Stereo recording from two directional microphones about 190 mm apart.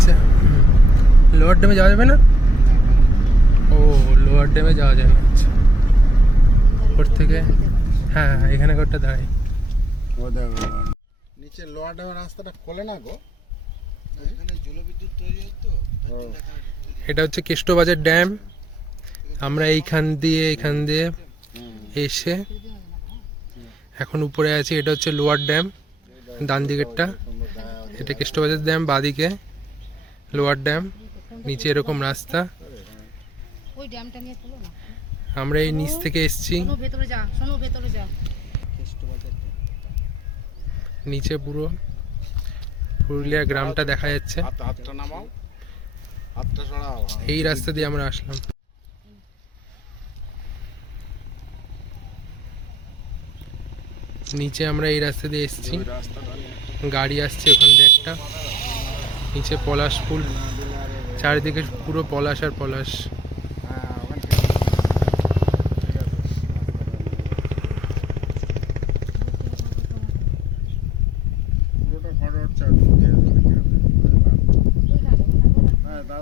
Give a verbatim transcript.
Lower अड्डे में जाওয়া যাবে না? ও লোয়ার ড্যামে যাওয়া যায় না। আচ্ছা ওর থেকে হ্যাঁ এখানে একটা দাঁড়াই নিচে লোয়ার ড্যামের রাস্তাটা খোলে না গো, এখানে জলবিদ্যুৎ তৈরি হয় তো। এটা হচ্ছে কেষ্টবাজার ড্যাম। আমরা এইখান দিয়ে এইখান দিয়ে এসে এখন উপরে আছি। এটা হচ্ছে লোয়ার ড্যাম, ডান দিকেরটা। এটা কেষ্টবাজার ড্যাম, বাদিকে লোয়ার ড্যাম, নিচে এরকম রাস্তা। আমরা এই নিচ থেকে এসছি, নিচে পুরো পুরুলিয়া গ্রামটা দেখা যাচ্ছে। এই রাস্তা দিয়ে আমরা আসলাম। নিচে আমরা এই রাস্তা দিয়ে এসেছি, গাড়ি আসছে ওখান দিয়ে একটা। নিচে পলাশ ফুল, চারিদিকে পুরো পলাশ আর পলাশ।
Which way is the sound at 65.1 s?
15° right (ahead or behind).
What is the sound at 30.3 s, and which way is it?
Speech, 10° left (ahead or behind).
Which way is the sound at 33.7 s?
25° left (ahead or behind).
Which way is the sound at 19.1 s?
10° left (ahead or behind).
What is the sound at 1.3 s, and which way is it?
Vehicle, 20° left (ahead or behind).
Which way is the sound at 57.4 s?
65° left (ahead or behind).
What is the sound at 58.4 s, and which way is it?
Vehicle, 50° left (ahead or behind).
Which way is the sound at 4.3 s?
10° left (ahead or behind).